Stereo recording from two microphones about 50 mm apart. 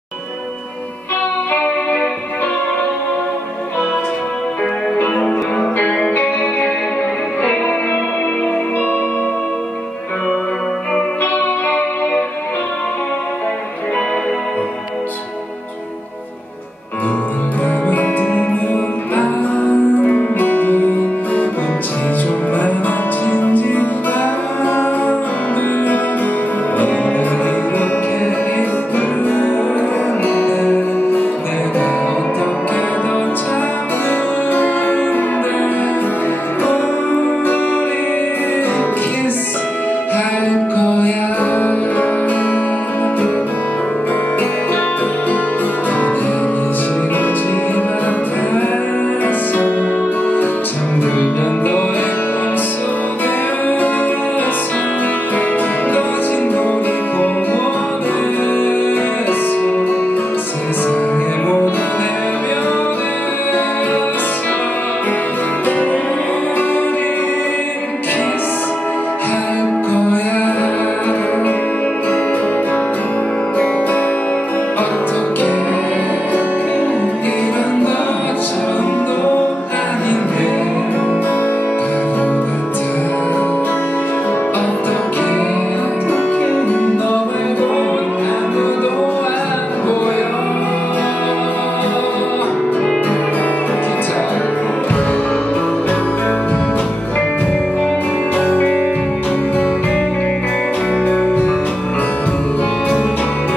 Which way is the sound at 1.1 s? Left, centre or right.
Left.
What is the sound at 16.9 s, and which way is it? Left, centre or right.
Music, left.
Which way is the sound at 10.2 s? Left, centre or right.
Left.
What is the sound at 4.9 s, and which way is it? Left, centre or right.
Music, left.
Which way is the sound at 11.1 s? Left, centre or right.
Left.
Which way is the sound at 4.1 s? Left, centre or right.
Left.